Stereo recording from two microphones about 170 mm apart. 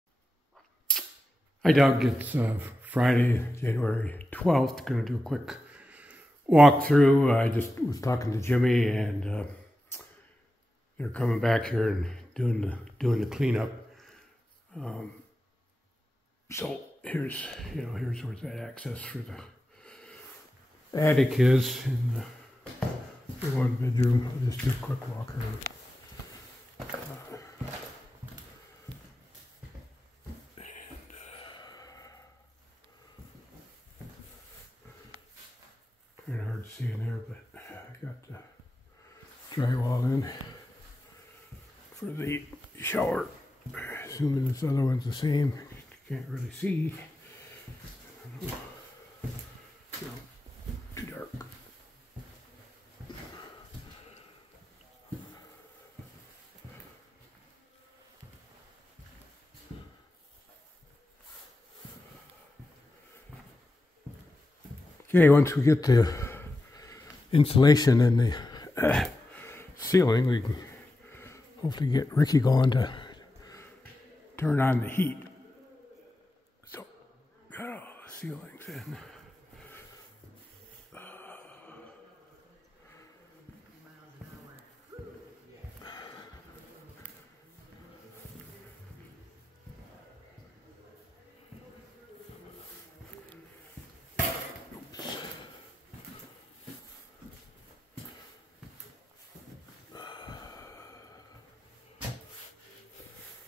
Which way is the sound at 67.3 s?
35° left (ahead or behind).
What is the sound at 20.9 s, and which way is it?
Speech, 15° left (ahead or behind).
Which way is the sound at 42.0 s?
15° left (ahead or behind).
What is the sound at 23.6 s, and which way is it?
Speech, 15° left (ahead or behind).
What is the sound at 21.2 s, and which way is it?
Speech, centre (ahead or behind).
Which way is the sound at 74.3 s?
10° left (ahead or behind).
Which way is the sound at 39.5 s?
20° left (ahead or behind).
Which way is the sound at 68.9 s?
10° left (ahead or behind).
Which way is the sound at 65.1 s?
10° left (ahead or behind).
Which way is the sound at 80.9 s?
10° left (ahead or behind).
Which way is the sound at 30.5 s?
45° left (ahead or behind).